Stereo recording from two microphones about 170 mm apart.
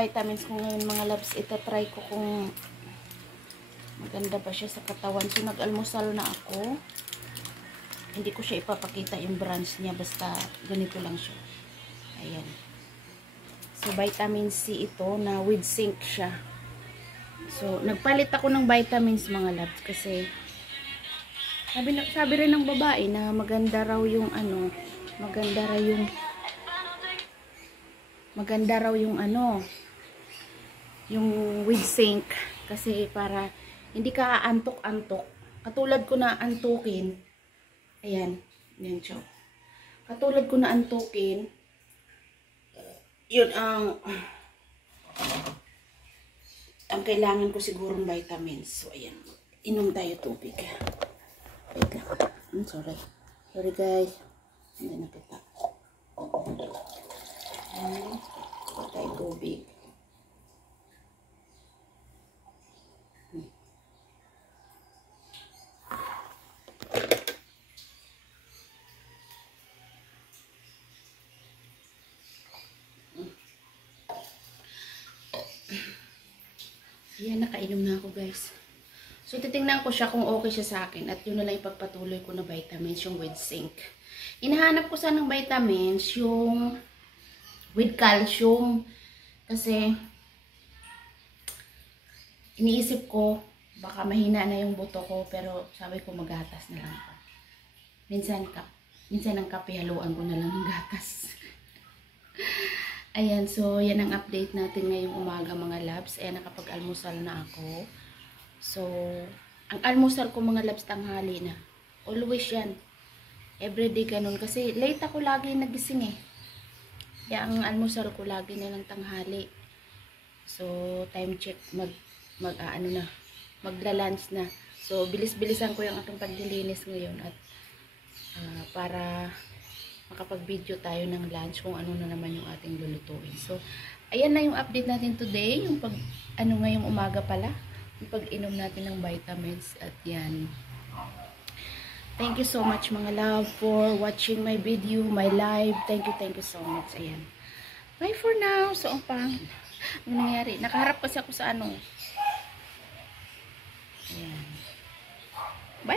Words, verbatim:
Vitamins ko ngayon mga loves, itatry ko kung maganda ba siya sa katawan. So nag-almusal na ako. Hindi ko siya ipapakita yung brands niya, basta ganito lang siya. Ayan. So vitamin C ito na with zinc siya. So nagpalit ako ng vitamins mga loves kasi sabi, sabi rin ng babae na maganda raw yung ano, maganda raw yung maganda raw yung ano, yung with zinc kasi para hindi ka antok-antok. Katulad ko na antukin. Ayan. Ayan siya. Katulad ko na antukin. Yun ang ang kailangan ko sigurong vitamins. So, ayan. Inom tayo tubig. Wait lang. I'm sorry. Sorry guys. Hindi na kita. Ayan. Inom tayo tubig. Ayan, nakainom na ako guys. So, titingnan ko siya kung okay siya sa akin. At yun na lang ipagpatuloy ko na vitamins, yung with zinc. Inahanap ko sanang vitamins, yung with calcium. Kasi, iniisip ko, baka mahina na yung buto ko. Pero, sabi ko, magatas na lang ako. Minsan, kap minsan ang kape, haluan ko na lang ng gatas. Ayan, so yan ang update natin ngayong umaga mga loves. Ayan, nakapag-almusal na ako. So, ang almusal ko mga loves, tanghali na. Always yan. Everyday ganun. Kasi late ako lagi nagising eh. Kaya ang almusal ko lagi na ng tanghali. So, time check. Mag, mag uh, ano na. Magla-lunch na. So, bilis-bilisan ko yung aking paglilinis ngayon. At uh, para makapag-video tayo ng lunch kung ano na naman yung ating lulutuin. So, ayan na yung update natin today. Yung pag, ano ngayong umaga pala. Yung pag-inom natin ng vitamins. At yan. Thank you so much mga love for watching my video, my live. Thank you, thank you so much. Ayan. Bye for now. So, ang pang, ano nangyari? Nakaharap kasi ako sa ano. Ayan.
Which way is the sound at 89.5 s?
10° left (ahead or behind).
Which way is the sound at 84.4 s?
5° left (ahead or behind).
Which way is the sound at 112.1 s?
10° left (ahead or behind).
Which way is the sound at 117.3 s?
5° left (ahead or behind).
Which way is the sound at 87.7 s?
5° left (ahead or behind).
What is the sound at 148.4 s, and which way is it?
Speech, 5° left (ahead or behind).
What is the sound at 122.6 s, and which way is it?
A woman's voice, 10° left (ahead or behind).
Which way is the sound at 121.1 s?
10° left (ahead or behind).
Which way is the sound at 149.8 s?
10° left (ahead or behind).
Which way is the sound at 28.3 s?
20° left (ahead or behind).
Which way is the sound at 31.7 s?
15° left (ahead or behind).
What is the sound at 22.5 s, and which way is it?
A woman's voice, 15° left (ahead or behind).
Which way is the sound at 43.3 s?
Centre (ahead or behind).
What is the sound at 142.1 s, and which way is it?
A woman's voice, 10° left (ahead or behind).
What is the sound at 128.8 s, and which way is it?
Speech, 10° left (ahead or behind).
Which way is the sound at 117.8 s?
10° left (ahead or behind).